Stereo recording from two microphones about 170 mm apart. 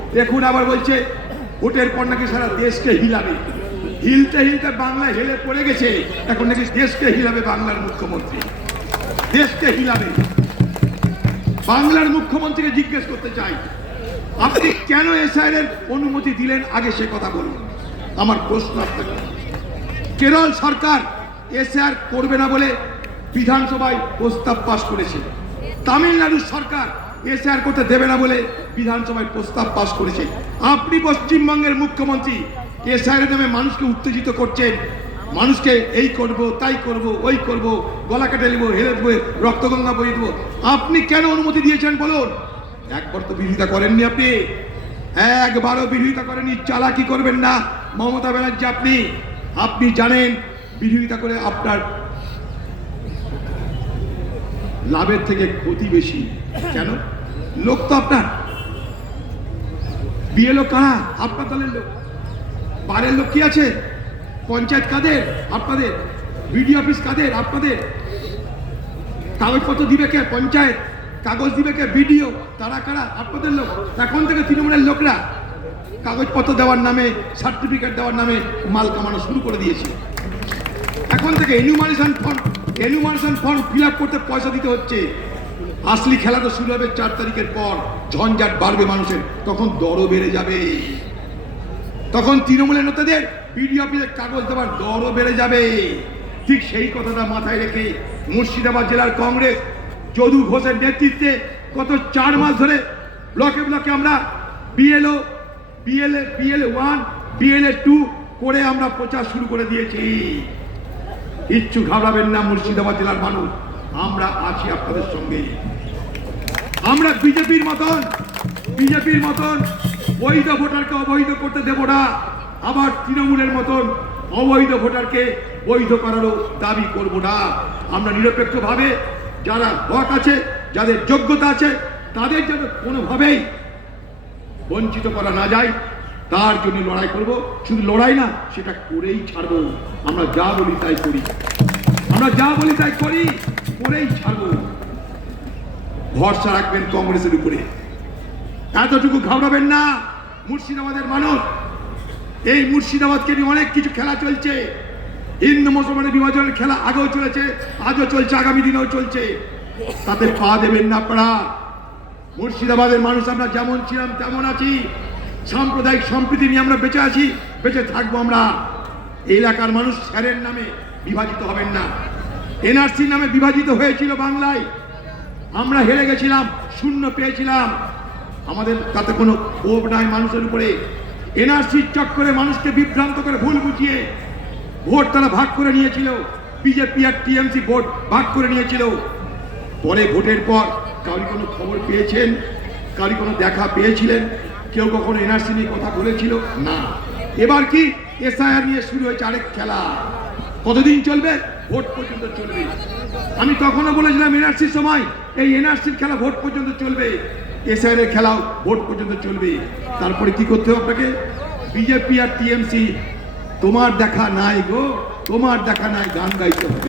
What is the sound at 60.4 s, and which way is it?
A man's voice, 25° left (ahead or behind).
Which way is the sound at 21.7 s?
25° left (ahead or behind).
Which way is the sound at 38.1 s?
25° left (ahead or behind).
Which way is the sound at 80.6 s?
40° right (ahead or behind).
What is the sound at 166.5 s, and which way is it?
A man's voice, 25° left (ahead or behind).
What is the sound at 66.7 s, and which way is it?
A man's voice, 25° left (ahead or behind).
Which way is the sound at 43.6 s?
25° left (ahead or behind).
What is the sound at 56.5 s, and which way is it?
Chuckle, 30° left (ahead or behind).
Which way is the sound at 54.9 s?
25° left (ahead or behind).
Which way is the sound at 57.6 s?
25° left (ahead or behind).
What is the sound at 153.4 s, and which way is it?
A man's voice, 25° left (ahead or behind).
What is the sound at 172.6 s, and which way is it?
A man's voice, 25° left (ahead or behind).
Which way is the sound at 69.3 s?
25° left (ahead or behind).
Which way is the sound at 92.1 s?
25° left (ahead or behind).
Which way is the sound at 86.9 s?
25° left (ahead or behind).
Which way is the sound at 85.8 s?
25° left (ahead or behind).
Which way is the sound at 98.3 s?
25° left (ahead or behind).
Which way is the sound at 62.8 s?
25° left (ahead or behind).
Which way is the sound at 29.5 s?
25° left (ahead or behind).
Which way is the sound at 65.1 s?
25° left (ahead or behind).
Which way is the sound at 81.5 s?
25° left (ahead or behind).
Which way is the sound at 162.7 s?
25° left (ahead or behind).